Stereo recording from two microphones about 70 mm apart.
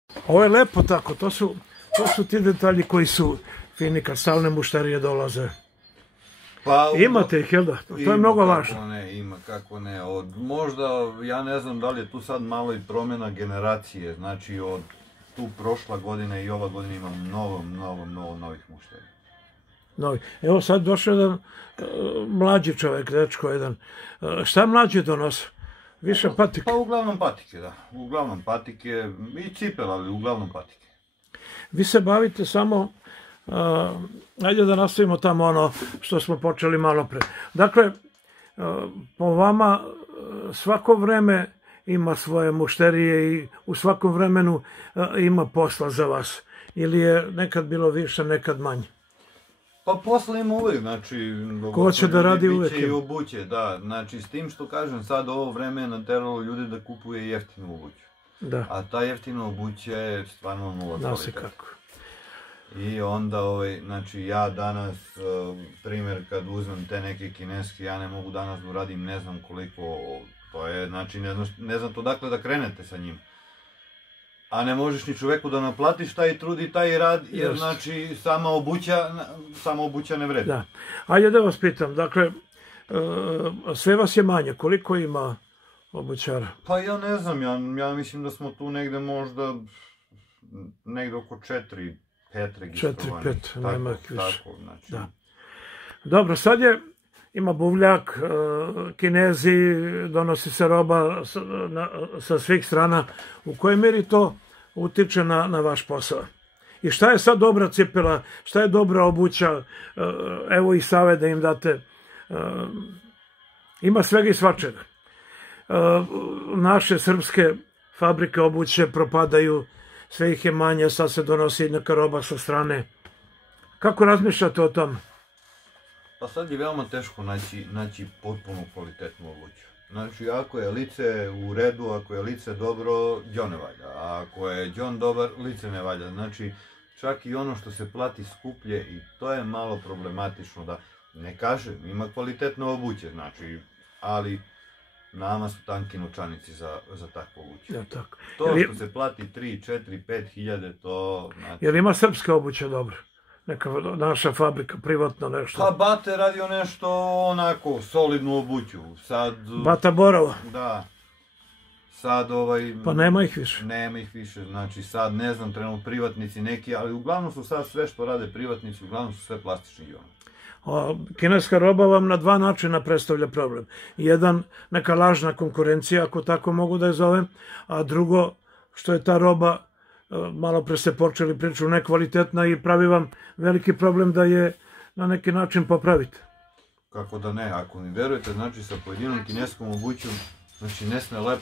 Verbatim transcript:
Ovo je lepo tako, to su, to su ti detalji koji su fini kad stalne mušterije dolaze. Pa, imate ih, jel da? To je mnogo važno. Ne, ima, kako ne. Od, možda, ja ne znam da li je tu sad malo i promjena generacije, znači od tu prošla godina i ova godina ima mnogo, mnogo, mnogo novih mušterija. Novi. Evo sad došao jedan uh, mlađi čovjek, dečko jedan. Uh, šta mlađi donose? Više patike? Pa uglavnom patike, da. Uglavnom patike i cipela, ali uglavnom patike. Vi se bavite samo, uh, ajde da nastavimo tamo ono što smo počeli malo pre. Dakle, uh, po vama uh, svako vreme ima svoje mušterije i u svakom vremenu uh, ima posla za vas. Ili je nekad bilo više, nekad manje? Pa posla ima uvijek, znači, ko će da radi uvijek i obuće, da, znači s tim što kažem sad ovo vreme je nateralo ljude da kupuje jeftinu obuću, da. A ta jeftina obuća je stvarno nula kvaliteta. I onda, ovaj, znači ja danas, primjer kad uzmem te neke kineske, ja ne mogu danas da uradim ne znam koliko, to je, znači ne, ne znam to dakle da krenete sa njim. A ne možeš ni čoveku da naplatiš taj trud i taj rad, jer znači sama obuća, sama obuća ne vredi. Da. Ajde da vas pitam, dakle, sve vas je manje, koliko ima obućara? Pa ja ne znam, ja, ja mislim da smo tu negde možda, negde oko četiri, pet registrovanih. Četiri, pet, nema više. Tako, znači. Da. Dobro, sad je, ima buvljak, Kinezi, donosi se roba sa svih strana. U kojoj mjeri to utiče na, na vaš posao? I šta je sad dobra cipela, šta je dobra obuća, evo i savjet da im date. Ima svega i svačega. Naše srpske fabrike obuće propadaju, sve ih je manje, sad se donosi neka roba sa strane. Kako razmišljate o tome? Pa sad je veoma teško naći, naći potpuno kvalitetnu obuću. Znači, ako je lice u redu, ako je lice dobro, đon ne valja. A ako je đon dobar, lice ne valja. Znači, čak i ono što se plati skuplje i to je malo problematično da, ne kažem, ima kvalitetno obuće, znači, ali nama su tanki novčanici za, za takvu obuću. Ja, tako. To što se plati tri, četiri, pet hiljade, to... Znači... Jer ima srpska obuća dobro? Neka naša fabrika, privatno nešto. Pa Bate radio nešto onako, solidnu obuću. Sad... Bata Borova. Da. Sad ovaj... Pa nema ih više. Nema ih više, znači sad ne znam, trenutno privatnici neki, ali uglavnom su sad sve što rade privatnici, uglavnom su sve plastični ioni. Kineska roba vam na dva načina predstavlja problem. Jedan, neka lažna konkurencija, ako tako mogu da je zovem, a drugo, što je ta roba, malo pre ste počeli priču, nekvalitetna i pravi vam veliki problem da je na neki način popravite. Kako da ne, ako mi verujete, znači sa pojedinom kineskom obućom, znači ne sme lepo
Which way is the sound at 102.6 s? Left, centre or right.
Left.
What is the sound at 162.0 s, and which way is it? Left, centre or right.
Speech, centre.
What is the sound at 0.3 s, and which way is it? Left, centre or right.
Speech, left.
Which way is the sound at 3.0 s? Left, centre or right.
Left.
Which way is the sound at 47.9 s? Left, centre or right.
Left.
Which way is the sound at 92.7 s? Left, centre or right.
Left.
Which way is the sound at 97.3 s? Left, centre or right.
Right.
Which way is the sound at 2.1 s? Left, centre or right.
Left.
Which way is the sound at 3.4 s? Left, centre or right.
Left.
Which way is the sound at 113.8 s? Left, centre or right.
Right.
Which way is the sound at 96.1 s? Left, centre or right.
Right.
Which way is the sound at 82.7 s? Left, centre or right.
Left.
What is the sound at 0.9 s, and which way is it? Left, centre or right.
Speech, left.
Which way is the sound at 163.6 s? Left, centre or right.
Centre.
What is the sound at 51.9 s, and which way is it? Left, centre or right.
Speech, left.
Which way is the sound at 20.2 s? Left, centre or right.
Left.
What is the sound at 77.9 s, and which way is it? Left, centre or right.
Speech, centre.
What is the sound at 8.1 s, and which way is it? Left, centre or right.
Speech, right.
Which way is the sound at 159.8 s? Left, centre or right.
Left.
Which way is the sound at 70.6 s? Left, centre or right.
Centre.